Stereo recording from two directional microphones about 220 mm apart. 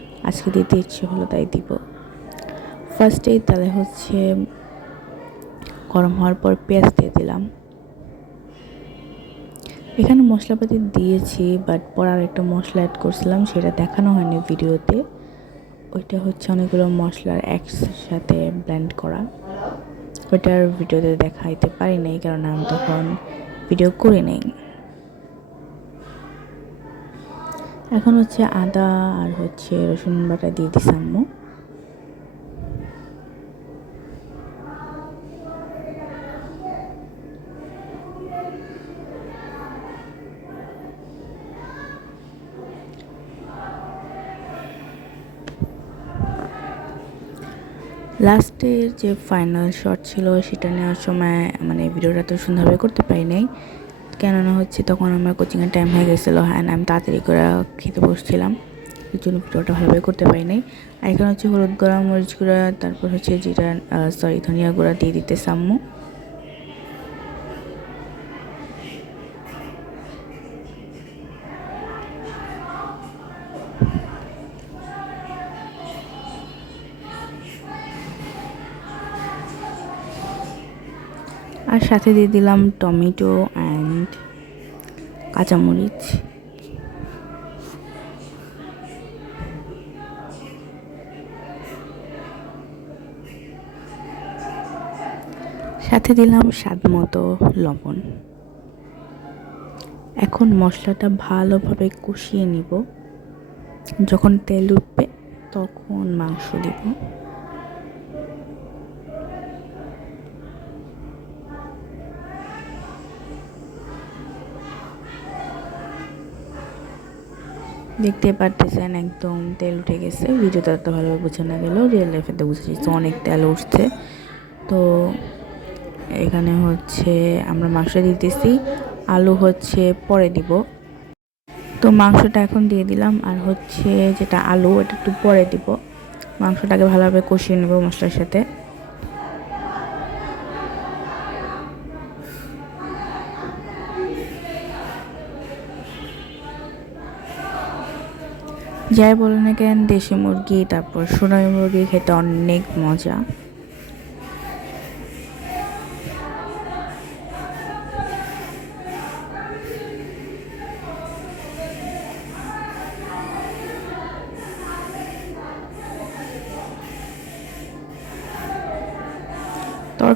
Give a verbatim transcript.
আজকে দিতে ইচ্ছে হলো তাই দিব। ফার্স্টেই তাহলে হচ্ছে গরম হওয়ার পর পেঁয়াজ দিয়ে দিলাম। এখানে মশলাপাতি দিয়েছি, বাট পর আর একটা মশলা অ্যাড করছিলাম, সেটা দেখানো হয়নি ভিডিওতে। ওইটা হচ্ছে অনেকগুলো মশলার একসাথে ব্লেন্ড করা, ওইটার ভিডিওতে দেখাইতে পারি নাই কারণ আমি তখন ভিডিও করে নেই। এখন হচ্ছে আদা আর হচ্ছে রসুন বাটা দিয়ে দিছি আম্মু। লাস্টের যে ফাইনাল শট ছিল সেটা নেওয়ার সময় মানে ভিডিওটা তো সুন্দরভাবে করতে পারি নাই, কেননা হচ্ছে তখন আমার কোচিংয়ের টাইম হয়ে গেছিলো। হ্যাঁ, আমি তাড়াতাড়ি করে খেতে বসছিলাম, এই জন্য ভিডিওটা ভালোভাবে করতে পারি নাই। আর এখানে হচ্ছে হলুদ গুঁড়া, মরিচ গুঁড়া, তারপর হচ্ছে জিরা সরি ধনিয়া গুঁড়া দিয়ে দিতে আম্মু। আর সাথে দিয়ে দিলাম টমেটো অ্যান্ড কাঁচামরিচ। সাথে দিলাম স্বাদ মতো লবণ। এখন মশলাটা ভালোভাবে কষিয়ে নিব। যখন তেল উঠবে তখন মাংস দিব। দেখতে পারতেছেন একদম তেল উঠে গেছে। ভিডিওটা তো ভালোভাবে বোঝা না গেলেও রিয়েল লাইফে তো বুঝেছি তো অনেক তেল উঠছে। তো এখানে হচ্ছে আমরা মাংস দিতেছি, আলু হচ্ছে পরে দিব। তো মাংসটা এখন দিয়ে দিলাম, আর হচ্ছে যেটা আলু এটা একটু পরে দিব। মাংসটাকে ভালোভাবে কষিয়ে নেব মশলার সাথে। যাই বলে না কেন, দেশি মুরগি তারপর সোনালী মুরগি খেতে অনেক মজা।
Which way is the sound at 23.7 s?
50° right (ahead or behind).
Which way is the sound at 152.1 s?
50° right (ahead or behind).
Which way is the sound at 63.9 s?
45° right (ahead or behind).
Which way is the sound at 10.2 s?
35° right (ahead or behind).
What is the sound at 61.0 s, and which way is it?
A woman's voice, 40° right (ahead or behind).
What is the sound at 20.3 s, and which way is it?
Speech, 45° right (ahead or behind).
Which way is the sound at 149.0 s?
50° right (ahead or behind).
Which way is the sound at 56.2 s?
50° right (ahead or behind).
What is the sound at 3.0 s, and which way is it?
Speech, 45° right (ahead or behind).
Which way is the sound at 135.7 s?
40° right (ahead or behind).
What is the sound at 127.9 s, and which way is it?
Speech, 45° right (ahead or behind).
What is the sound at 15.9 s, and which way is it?
Speech, 40° right (ahead or behind).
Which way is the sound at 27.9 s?
35° right (ahead or behind).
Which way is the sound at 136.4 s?
45° right (ahead or behind).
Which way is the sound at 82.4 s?
45° right (ahead or behind).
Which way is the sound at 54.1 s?
40° right (ahead or behind).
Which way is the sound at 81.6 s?
45° right (ahead or behind).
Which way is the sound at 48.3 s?
45° right (ahead or behind).